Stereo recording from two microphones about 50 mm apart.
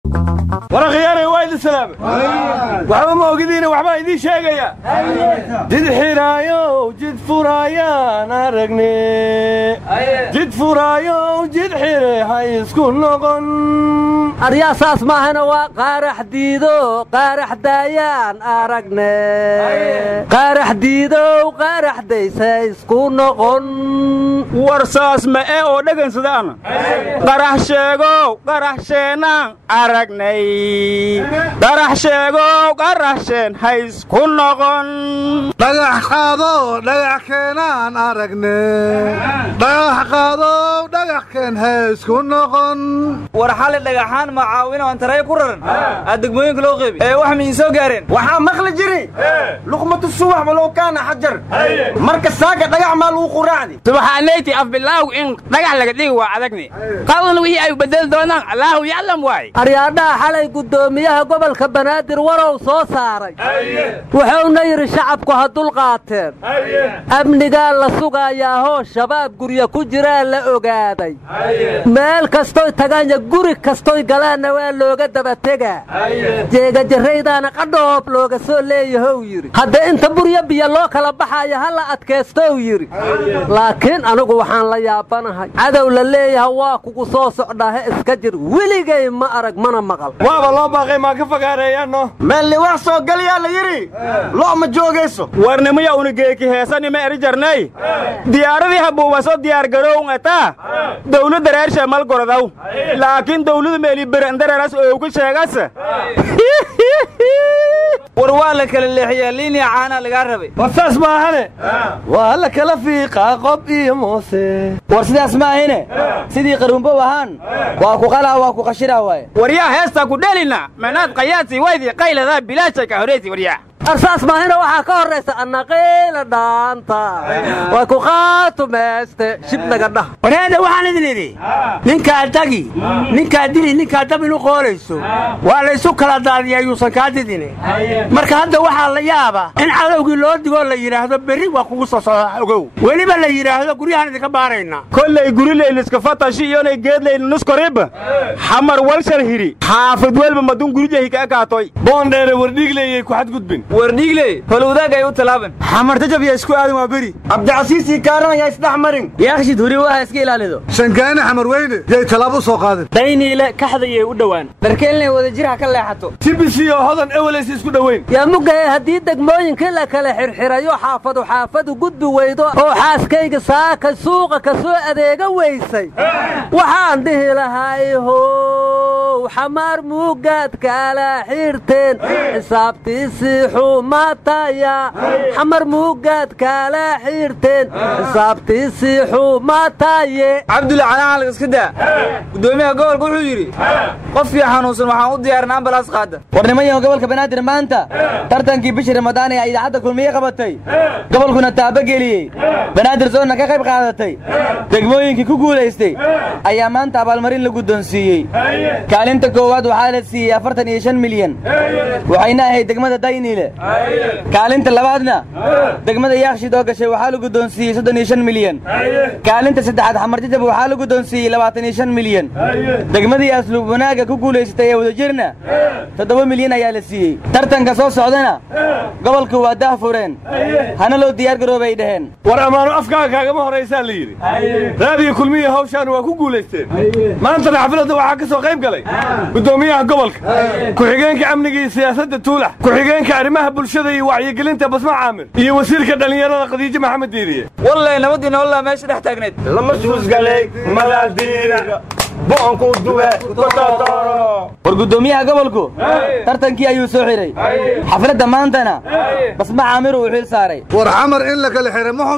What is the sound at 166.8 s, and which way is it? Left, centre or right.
Speech, centre.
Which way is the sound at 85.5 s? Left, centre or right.
Centre.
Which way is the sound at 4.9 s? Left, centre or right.
Right.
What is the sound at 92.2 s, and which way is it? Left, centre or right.
A man's voice, centre.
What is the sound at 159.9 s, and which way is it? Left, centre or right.
Speech, centre.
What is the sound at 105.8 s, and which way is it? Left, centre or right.
A man's voice, centre.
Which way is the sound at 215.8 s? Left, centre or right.
Centre.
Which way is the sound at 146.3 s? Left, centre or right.
Centre.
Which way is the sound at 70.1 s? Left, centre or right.
Centre.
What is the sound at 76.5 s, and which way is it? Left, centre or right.
A man's voice, centre.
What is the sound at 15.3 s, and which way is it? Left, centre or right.
Speech, right.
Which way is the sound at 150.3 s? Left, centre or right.
Centre.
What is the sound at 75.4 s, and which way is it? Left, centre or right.
Speech, left.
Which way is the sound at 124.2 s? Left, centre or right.
Centre.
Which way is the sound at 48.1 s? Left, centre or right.
Right.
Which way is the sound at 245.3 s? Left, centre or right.
Centre.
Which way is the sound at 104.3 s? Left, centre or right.
Centre.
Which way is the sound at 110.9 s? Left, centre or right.
Centre.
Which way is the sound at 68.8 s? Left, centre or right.
Centre.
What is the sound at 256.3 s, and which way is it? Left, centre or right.
A man's voice, right.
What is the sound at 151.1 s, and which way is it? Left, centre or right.
A man's voice, centre.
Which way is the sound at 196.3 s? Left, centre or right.
Centre.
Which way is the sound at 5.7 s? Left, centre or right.
Right.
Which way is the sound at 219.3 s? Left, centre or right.
Right.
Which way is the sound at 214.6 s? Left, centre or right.
Centre.